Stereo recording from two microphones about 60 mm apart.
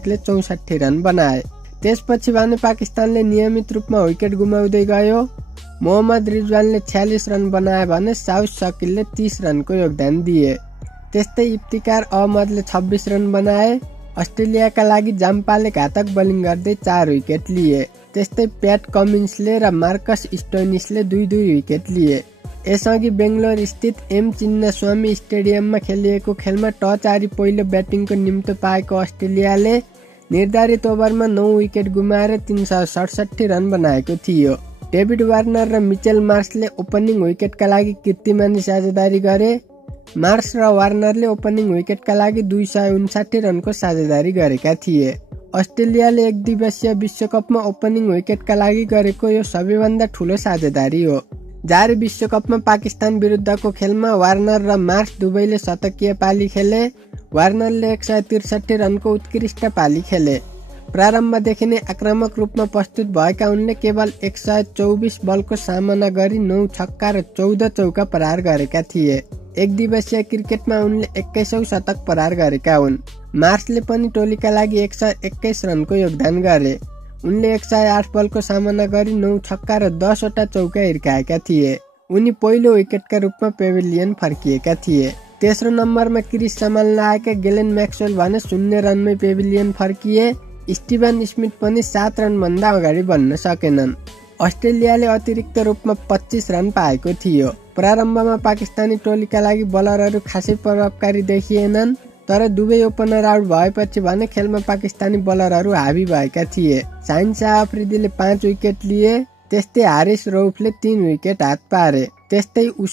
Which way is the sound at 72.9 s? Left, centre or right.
Right.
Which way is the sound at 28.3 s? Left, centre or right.
Right.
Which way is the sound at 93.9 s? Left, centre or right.
Right.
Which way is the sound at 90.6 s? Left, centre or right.
Right.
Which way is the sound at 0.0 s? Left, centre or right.
Right.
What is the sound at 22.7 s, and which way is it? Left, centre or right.
Speech, right.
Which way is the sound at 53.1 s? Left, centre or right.
Right.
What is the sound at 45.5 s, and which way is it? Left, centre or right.
Speech, right.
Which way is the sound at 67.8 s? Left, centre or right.
Right.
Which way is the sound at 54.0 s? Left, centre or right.
Right.